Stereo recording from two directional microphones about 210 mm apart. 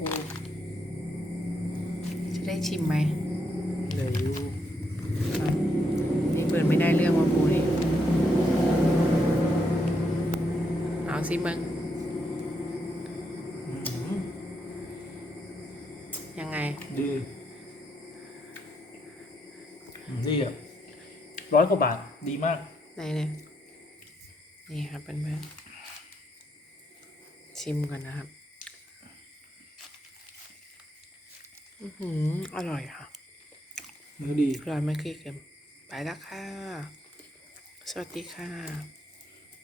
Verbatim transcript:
จะได้ชิมไหมเลยอยู่นี่เปิดไม่ได้เรื่องว่าปูนี่เอาสิมึงยังไงดีดีอ่ะร้อยกว่าบาทดีมากไหนเนี่ยนี่ครับเป็นแบบชิมก่อนนะครับอือหืออร่อยค่ะเนื้อดีอร่อยไม่เค็มไปแล้วค่ะสวัสดีค่ะ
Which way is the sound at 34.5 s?
Centre (ahead or behind).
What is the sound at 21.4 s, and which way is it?
Speech, 40° left (ahead or behind).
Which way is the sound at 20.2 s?
20° left (ahead or behind).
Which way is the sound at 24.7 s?
Centre (ahead or behind).